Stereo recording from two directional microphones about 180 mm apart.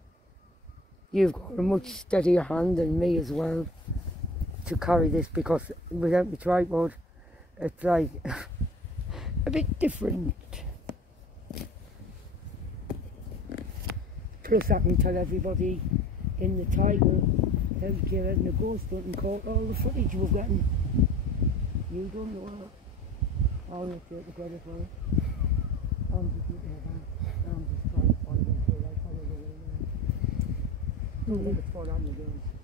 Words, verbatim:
You've got a much steadier hand than me as well to carry this, because without the tripod it's like a bit different. Plus I can tell everybody in the title how you're having a ghost hunting caught all the footage we've gotten. You don't know that. I'll not take the credit for it. I'm just looking at that. I'm just trying to find it. I follow the way. Don't let it fall on the ground.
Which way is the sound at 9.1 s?
Centre (ahead or behind).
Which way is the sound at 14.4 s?
55° right (ahead or behind).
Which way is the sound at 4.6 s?
5° right (ahead or behind).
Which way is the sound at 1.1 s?
5° left (ahead or behind).